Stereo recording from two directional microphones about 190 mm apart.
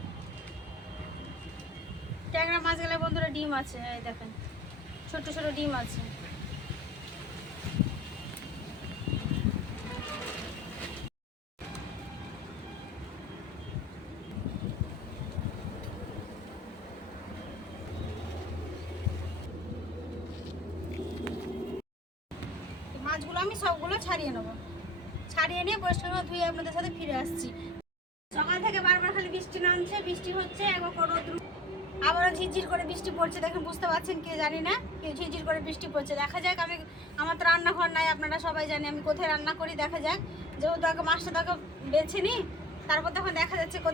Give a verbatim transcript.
ট্যাংরা মাছ গেলে বন্ধুরা ডিম আছে, এই দেখেন ছোট ছোট ডিম আছে। মাছগুলো আমি সবগুলো ছাড়িয়ে নেবো, ছাড়িয়ে নিয়ে পরিষ্কার করে ধুয়ে আপনাদের সাথে ফিরে আসছি। সকাল থেকে বারবার খালি বৃষ্টি নামছে, বৃষ্টি হচ্ছে, একবার কোনো আবারও ঝিরঝির করে বৃষ্টি পড়ছে। দেখেন বুঝতে পারছেন কে জানি না, কেউ ঝিরঝির করে বৃষ্টি পড়ছে। দেখা যাক, আমি আমার তো রান্নাঘর নাই, আপনারা সবাই জানে আমি কোথায় রান্না করি। দেখা যাক, যেহেতু আগে মাছটা তাকে বেছে নিই, তারপর তখন দেখা যাচ্ছে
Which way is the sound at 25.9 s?
Centre (ahead or behind).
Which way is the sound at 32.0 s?
5° left (ahead or behind).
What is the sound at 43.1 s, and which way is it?
A man's voice, 5° right (ahead or behind).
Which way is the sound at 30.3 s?
35° right (ahead or behind).